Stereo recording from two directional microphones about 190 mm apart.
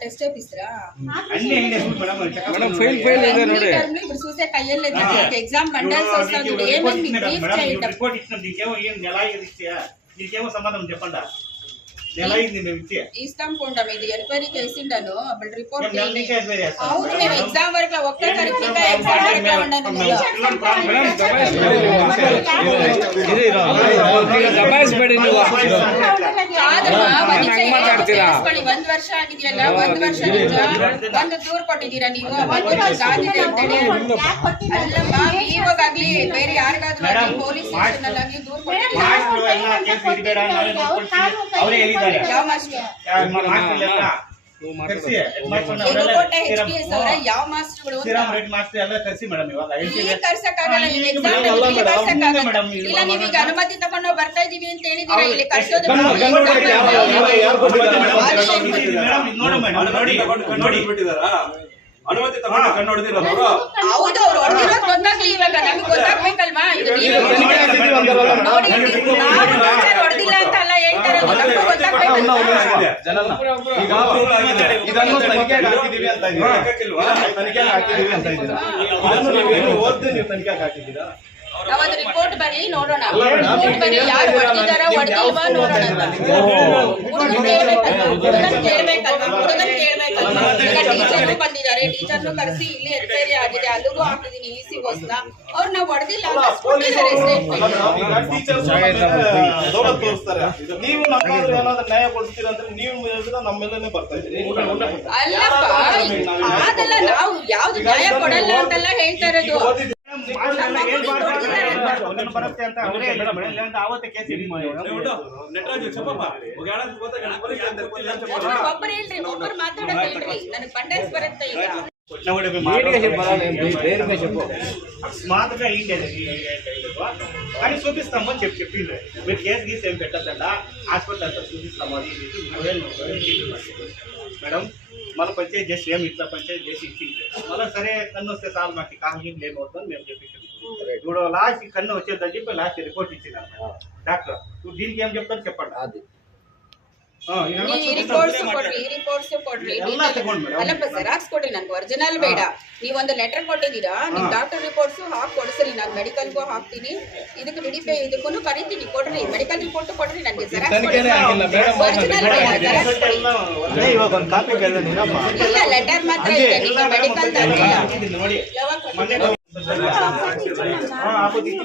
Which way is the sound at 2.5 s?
45° left (ahead or behind).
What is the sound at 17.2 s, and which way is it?
A woman's voice, 5° left (ahead or behind).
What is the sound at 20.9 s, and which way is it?
Speech, 50° left (ahead or behind).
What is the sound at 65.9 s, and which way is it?
Chatter, 5° left (ahead or behind).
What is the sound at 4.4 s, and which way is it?
A woman's voice, 10° left (ahead or behind).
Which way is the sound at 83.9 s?
Centre (ahead or behind).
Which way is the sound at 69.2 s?
10° left (ahead or behind).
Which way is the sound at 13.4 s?
5° left (ahead or behind).